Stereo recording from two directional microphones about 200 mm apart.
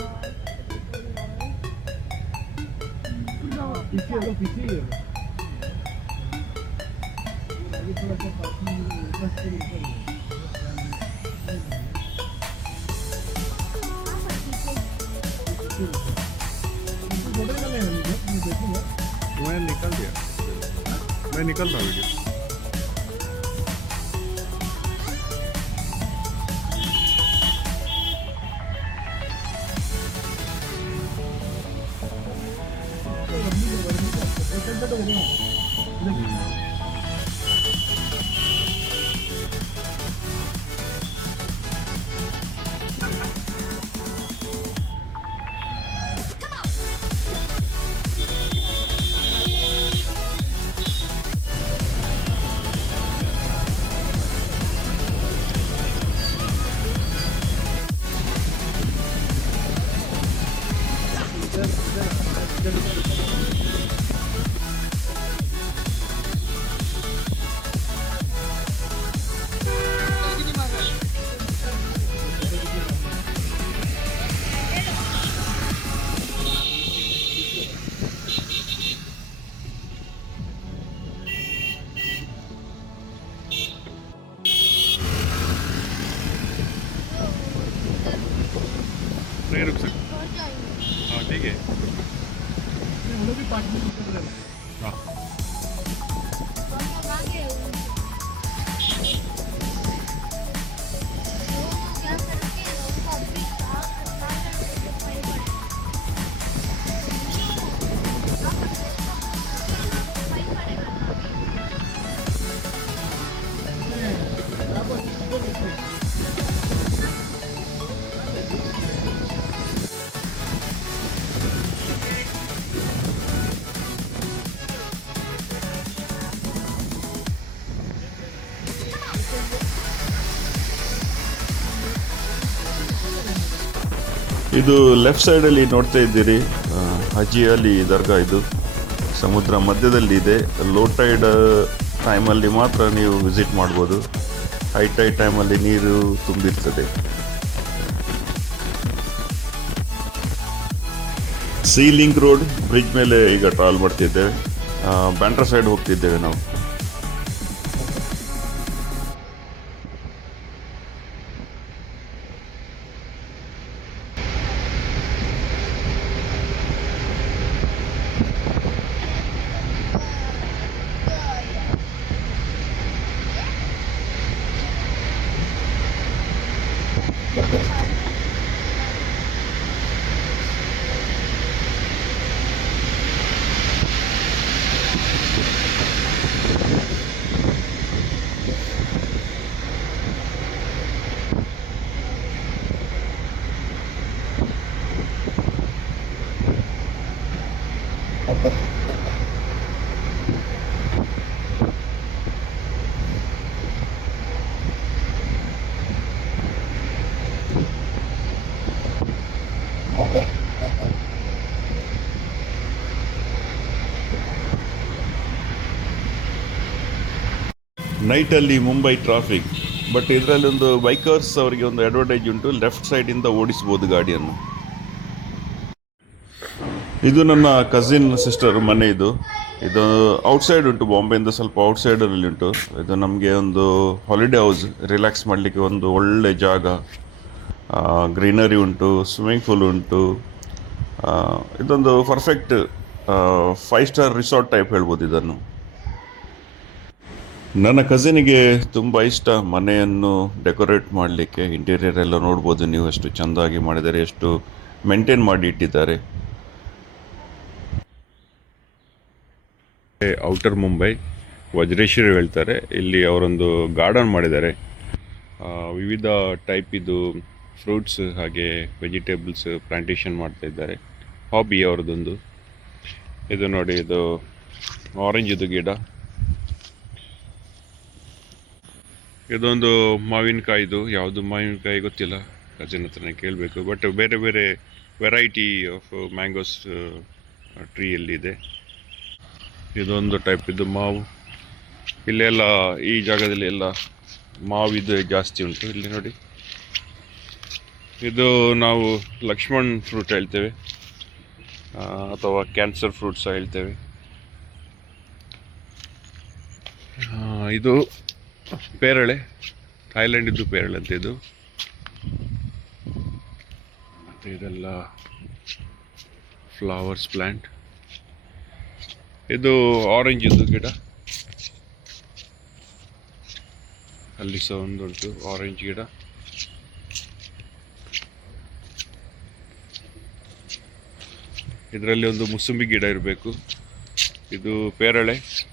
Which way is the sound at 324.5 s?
5° left (ahead or behind).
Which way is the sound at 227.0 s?
35° right (ahead or behind).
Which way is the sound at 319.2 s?
5° left (ahead or behind).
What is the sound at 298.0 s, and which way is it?
Speech, 10° left (ahead or behind).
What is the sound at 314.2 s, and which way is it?
Speech, 20° left (ahead or behind).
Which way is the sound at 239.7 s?
35° right (ahead or behind).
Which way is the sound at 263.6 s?
10° left (ahead or behind).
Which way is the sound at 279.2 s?
Centre (ahead or behind).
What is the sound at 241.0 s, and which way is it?
Speech, 40° right (ahead or behind).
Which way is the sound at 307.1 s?
10° left (ahead or behind).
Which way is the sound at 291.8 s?
5° left (ahead or behind).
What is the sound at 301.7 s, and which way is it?
Speech, centre (ahead or behind).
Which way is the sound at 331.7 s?
5° left (ahead or behind).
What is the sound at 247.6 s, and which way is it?
Speech, 40° right (ahead or behind).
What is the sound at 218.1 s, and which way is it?
Speech, 40° right (ahead or behind).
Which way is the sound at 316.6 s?
Centre (ahead or behind).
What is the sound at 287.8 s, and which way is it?
Speech, 5° right (ahead or behind).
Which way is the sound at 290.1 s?
10° left (ahead or behind).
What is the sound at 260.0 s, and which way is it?
Speech, 10° left (ahead or behind).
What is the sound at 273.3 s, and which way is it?
Speech, 10° left (ahead or behind).